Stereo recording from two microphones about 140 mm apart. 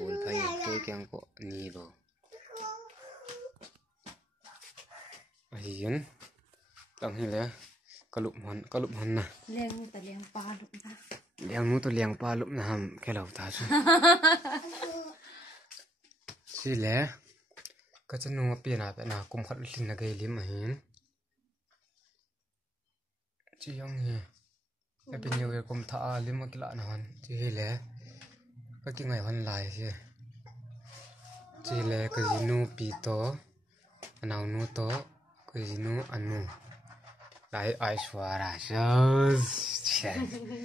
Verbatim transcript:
ulpangi to kyang ko ni lo ayun tang hi le kalup man kalup man na leng mu ta leng pa lup na leng mu to leng pa lup na ham khelo ta su si le ka chanu pi na pe na kum khat lin na gai lim hin chi yong hi Happy New Year kum tha lim ma kila na han chi hi le ka ki ngai han lai si chi le ka jinu pi to anau nu to ka jinu anu lai ai swara so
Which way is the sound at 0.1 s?
15° right (ahead or behind).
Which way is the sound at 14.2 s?
30° left (ahead or behind).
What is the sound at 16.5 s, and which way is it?
Speech, 20° right (ahead or behind).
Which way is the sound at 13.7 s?
10° left (ahead or behind).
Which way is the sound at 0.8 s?
20° right (ahead or behind).